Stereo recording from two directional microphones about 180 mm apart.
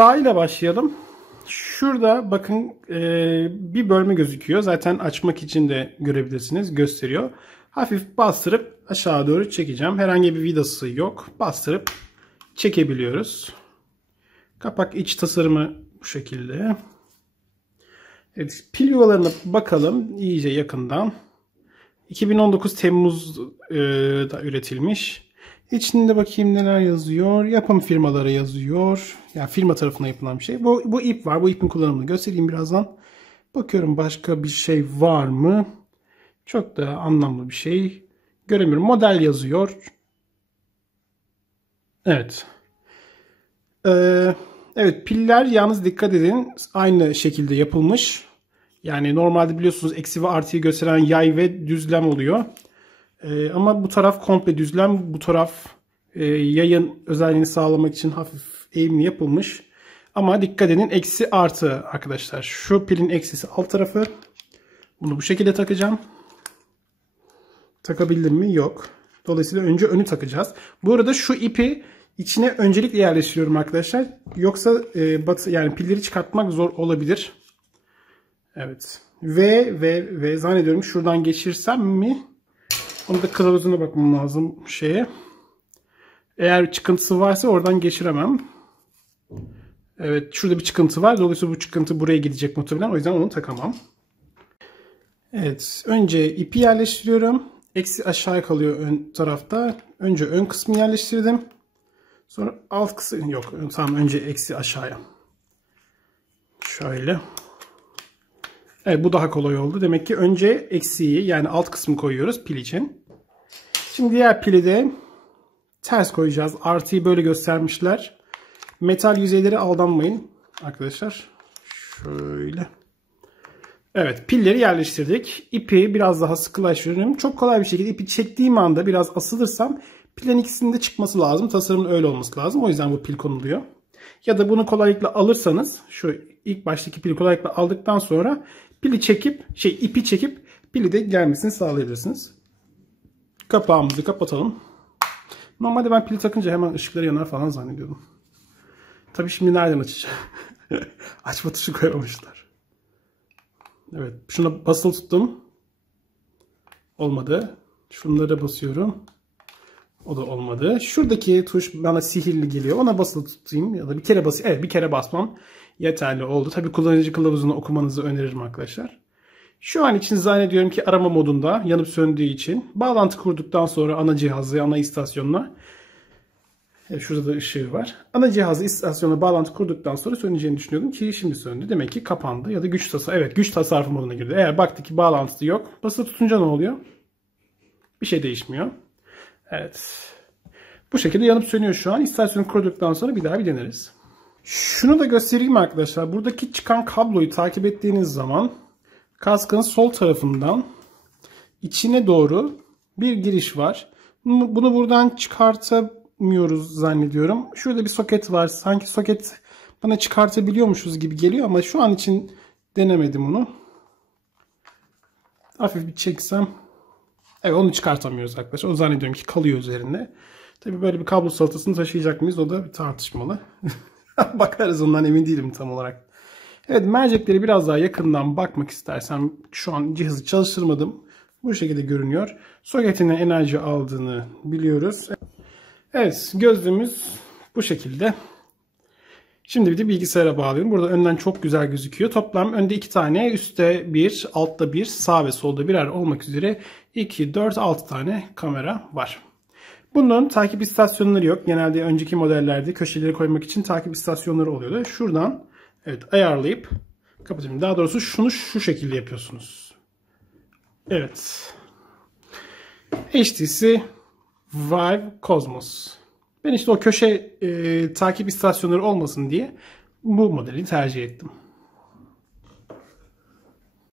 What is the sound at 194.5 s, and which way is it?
Speech, 20° right (ahead or behind).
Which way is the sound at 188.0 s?
10° right (ahead or behind).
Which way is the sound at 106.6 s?
15° right (ahead or behind).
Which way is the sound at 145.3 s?
25° right (ahead or behind).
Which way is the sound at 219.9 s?
10° right (ahead or behind).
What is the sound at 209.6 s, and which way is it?
Speech, 35° right (ahead or behind).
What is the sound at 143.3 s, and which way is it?
Speech, 30° right (ahead or behind).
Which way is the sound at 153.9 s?
20° right (ahead or behind).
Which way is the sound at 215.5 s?
20° right (ahead or behind).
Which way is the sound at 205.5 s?
30° right (ahead or behind).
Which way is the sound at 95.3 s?
25° right (ahead or behind).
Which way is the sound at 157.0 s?
25° right (ahead or behind).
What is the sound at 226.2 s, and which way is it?
Speech, 25° right (ahead or behind).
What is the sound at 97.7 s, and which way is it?
Speech, 15° right (ahead or behind).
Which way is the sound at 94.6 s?
15° right (ahead or behind).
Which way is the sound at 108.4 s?
5° right (ahead or behind).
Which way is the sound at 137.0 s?
10° right (ahead or behind).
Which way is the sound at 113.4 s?
20° left (ahead or behind).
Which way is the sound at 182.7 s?
5° right (ahead or behind).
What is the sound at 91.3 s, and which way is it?
Speech, 5° right (ahead or behind).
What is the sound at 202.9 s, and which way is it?
Speech, 15° right (ahead or behind).